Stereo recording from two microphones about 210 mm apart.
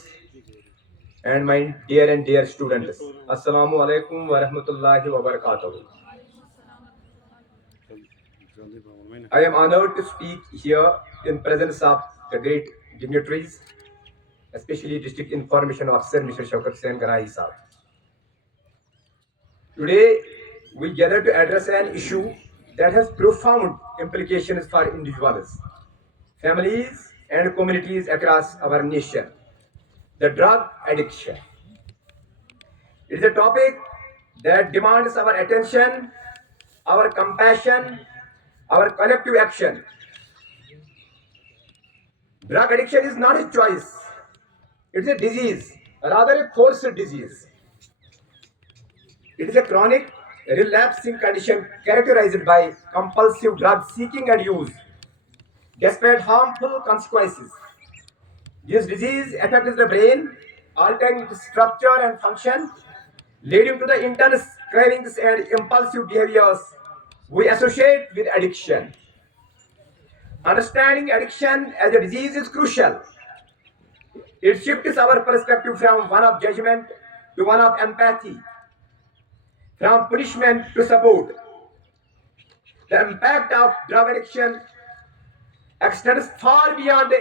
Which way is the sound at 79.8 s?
50° right (ahead or behind).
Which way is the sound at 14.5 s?
50° right (ahead or behind).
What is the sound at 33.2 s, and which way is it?
Speech, 55° right (ahead or behind).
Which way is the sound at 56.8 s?
30° left (ahead or behind).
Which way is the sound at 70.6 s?
50° right (ahead or behind).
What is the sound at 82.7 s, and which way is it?
A man's voice, 55° right (ahead or behind).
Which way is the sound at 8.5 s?
60° left (ahead or behind).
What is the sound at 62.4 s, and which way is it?
Speech, 45° right (ahead or behind).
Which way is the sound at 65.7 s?
55° right (ahead or behind).